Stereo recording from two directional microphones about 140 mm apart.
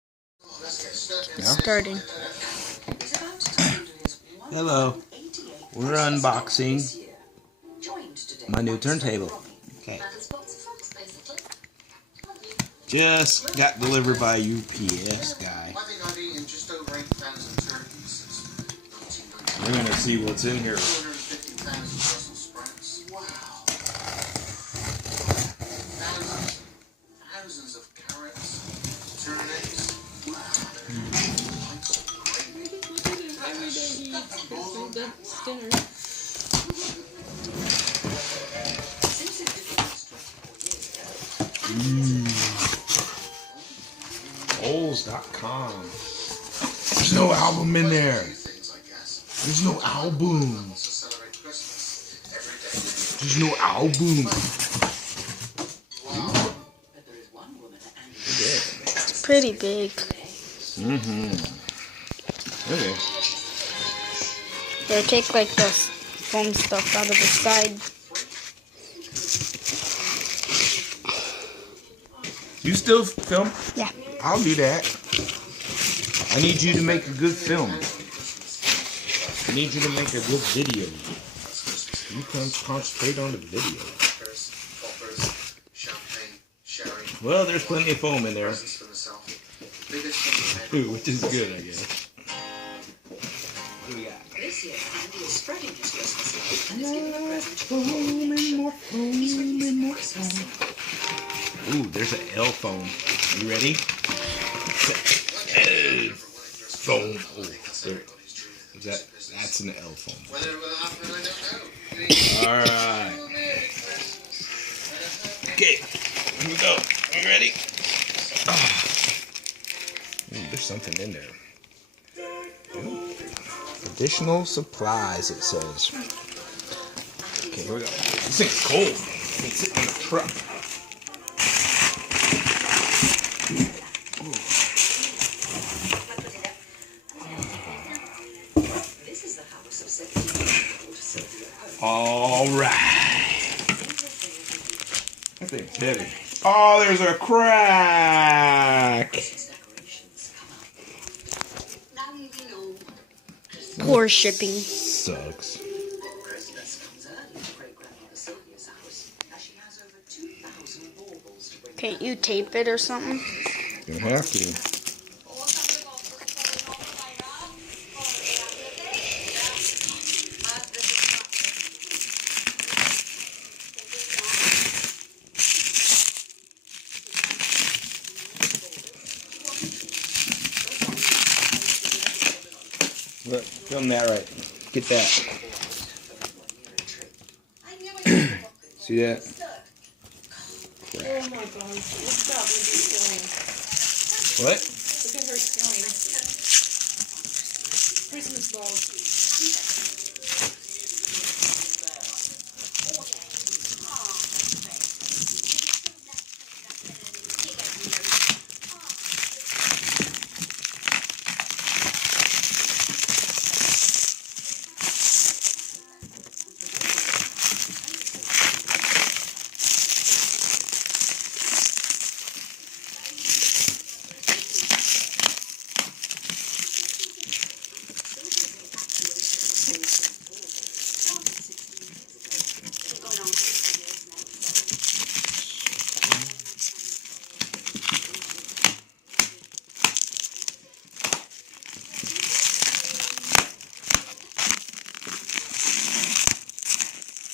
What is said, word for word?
Yeah. Starting. Hello. We're unboxing my new turntable. Okay. Just got delivered by a U P S guy. We're gonna see what's in here. Bowls dot com. There's no album in there. There's no album. There's no album. It's pretty big. Mm-hmm. Okay. They take like the foam stuff out of the side. You still film? Yeah. I'll do that. I need you to make a good film. I need you to make a good video. You can concentrate on the video. Well, there's plenty of foam in there. Which is good, I guess. What do we got? This year, Andy is spreading his Christmas and is giving a present to foam and more foam and more foam. Ooh, there's an L foam. You ready? L foam. Oh, there. Is that? That's an L foam. All right. Okay. Here we go. You ready? Oh. Ooh, there's something in there. Ooh. Additional supplies, it says. Okay, here we go. This thing's cold. It's sitting in the truck. All right. That thing's heavy. Oh, there's a crack. Poor shipping. Sucks. Can't you tape it or something? You have to. Look, film that right. Get that. See that? Oh my God. Stop what? Look at her stealing. Christmas balls.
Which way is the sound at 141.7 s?
5° right (ahead or behind).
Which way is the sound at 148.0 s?
20° left (ahead or behind).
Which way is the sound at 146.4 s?
15° left (ahead or behind).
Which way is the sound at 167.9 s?
Centre (ahead or behind).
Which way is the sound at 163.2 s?
65° left (ahead or behind).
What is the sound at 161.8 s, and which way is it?
A woman's voice, 10° right (ahead or behind).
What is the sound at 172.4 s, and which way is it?
Crumpling, centre (ahead or behind).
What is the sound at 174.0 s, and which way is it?
Crushing, centre (ahead or behind).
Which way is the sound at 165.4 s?
10° right (ahead or behind).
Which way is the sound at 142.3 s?
10° left (ahead or behind).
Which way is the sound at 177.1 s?
5° right (ahead or behind).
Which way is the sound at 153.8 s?
5° right (ahead or behind).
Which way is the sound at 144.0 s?
15° right (ahead or behind).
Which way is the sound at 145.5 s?
30° left (ahead or behind).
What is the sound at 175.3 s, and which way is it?
Crumpling, centre (ahead or behind).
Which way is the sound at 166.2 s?
Centre (ahead or behind).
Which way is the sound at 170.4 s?
15° right (ahead or behind).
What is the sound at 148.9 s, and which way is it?
Speech, 15° left (ahead or behind).